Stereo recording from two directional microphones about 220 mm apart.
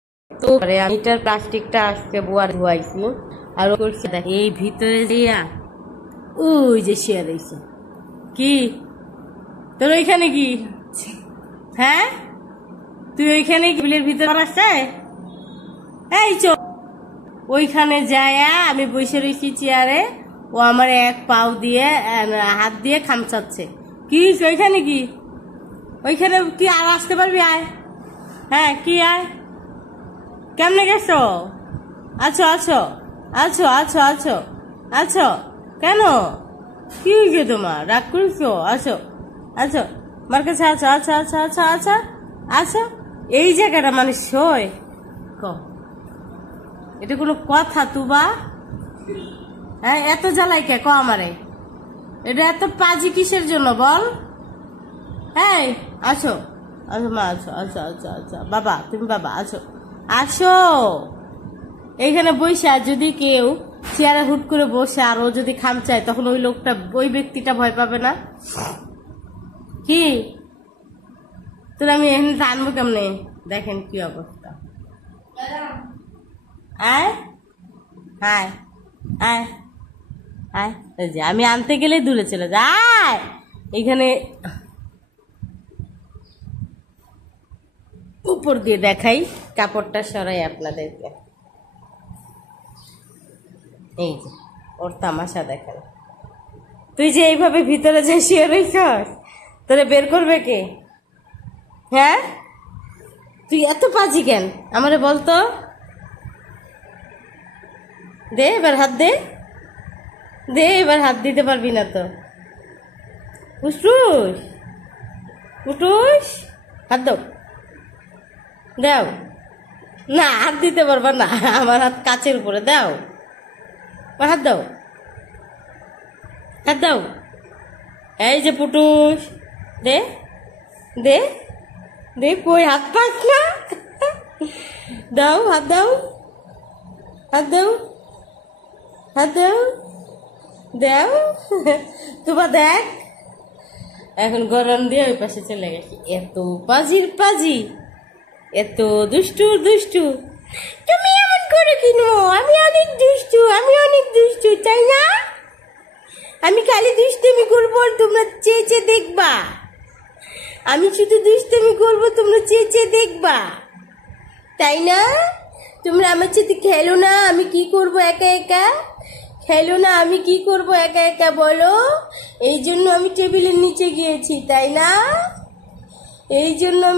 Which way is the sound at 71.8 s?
10° left (ahead or behind).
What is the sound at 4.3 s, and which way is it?
Speech, 25° left (ahead or behind).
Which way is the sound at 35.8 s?
10° left (ahead or behind).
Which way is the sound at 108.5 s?
Centre (ahead or behind).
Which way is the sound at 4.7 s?
45° left (ahead or behind).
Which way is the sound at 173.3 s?
15° left (ahead or behind).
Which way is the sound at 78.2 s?
10° left (ahead or behind).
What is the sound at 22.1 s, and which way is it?
A woman's voice, 10° left (ahead or behind).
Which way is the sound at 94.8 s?
10° left (ahead or behind).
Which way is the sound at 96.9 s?
5° left (ahead or behind).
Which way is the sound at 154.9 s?
10° right (ahead or behind).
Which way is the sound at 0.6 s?
10° right (ahead or behind).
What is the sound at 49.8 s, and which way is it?
A woman's voice, 15° left (ahead or behind).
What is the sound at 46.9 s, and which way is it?
A woman's voice, 10° left (ahead or behind).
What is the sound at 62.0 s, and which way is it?
A woman's voice, 10° left (ahead or behind).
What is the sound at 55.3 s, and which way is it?
A woman's voice, 20° left (ahead or behind).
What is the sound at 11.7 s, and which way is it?
A woman's voice, 10° left (ahead or behind).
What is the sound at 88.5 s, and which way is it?
A woman's voice, 15° left (ahead or behind).